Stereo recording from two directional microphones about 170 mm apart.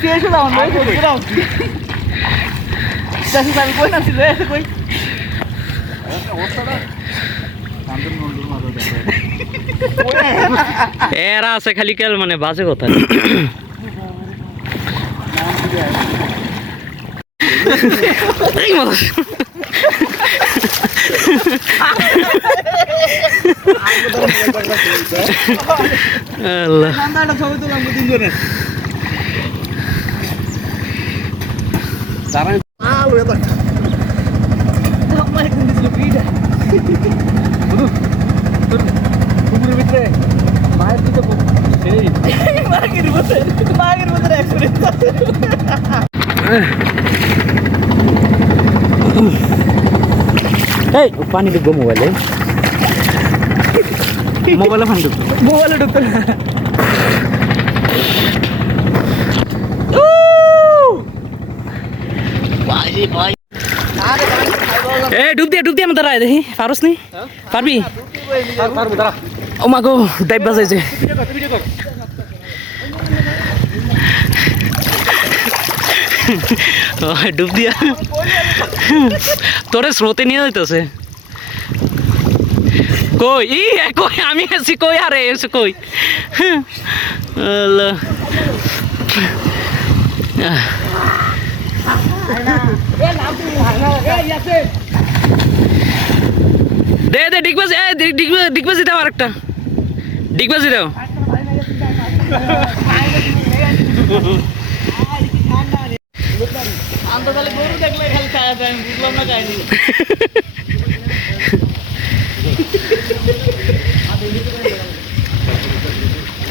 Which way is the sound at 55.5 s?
70° right (ahead or behind).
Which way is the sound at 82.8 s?
5° right (ahead or behind).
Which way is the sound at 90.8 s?
35° right (ahead or behind).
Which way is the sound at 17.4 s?
10° right (ahead or behind).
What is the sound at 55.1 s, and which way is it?
Speech, 35° right (ahead or behind).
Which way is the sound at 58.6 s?
20° left (ahead or behind).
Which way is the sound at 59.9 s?
35° right (ahead or behind).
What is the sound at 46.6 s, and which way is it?
Vehicle, 5° right (ahead or behind).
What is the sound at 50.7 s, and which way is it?
Boat, 15° left (ahead or behind).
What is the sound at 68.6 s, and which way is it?
Speech, 25° right (ahead or behind).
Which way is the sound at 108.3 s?
30° left (ahead or behind).